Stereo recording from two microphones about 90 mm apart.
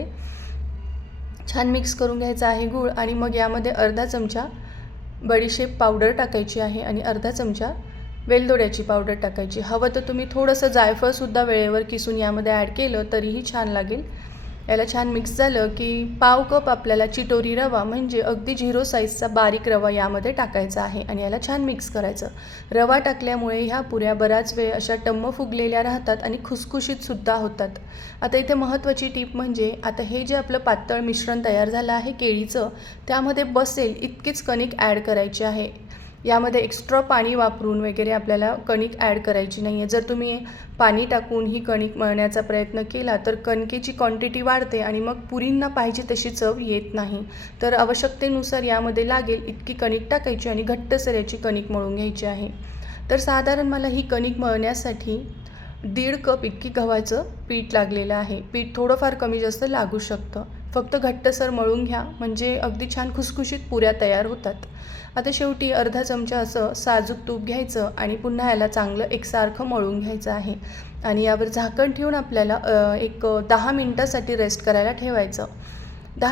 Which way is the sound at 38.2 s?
40° left (ahead or behind).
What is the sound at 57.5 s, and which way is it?
A woman's voice, 40° left (ahead or behind).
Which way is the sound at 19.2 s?
45° left (ahead or behind).